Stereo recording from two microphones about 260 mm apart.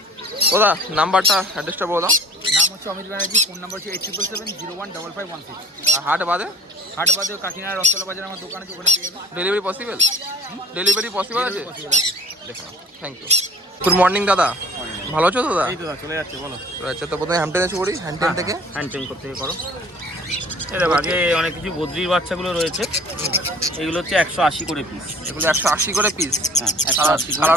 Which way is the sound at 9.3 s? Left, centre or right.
Centre.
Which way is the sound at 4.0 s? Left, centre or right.
Left.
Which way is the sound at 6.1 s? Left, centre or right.
Centre.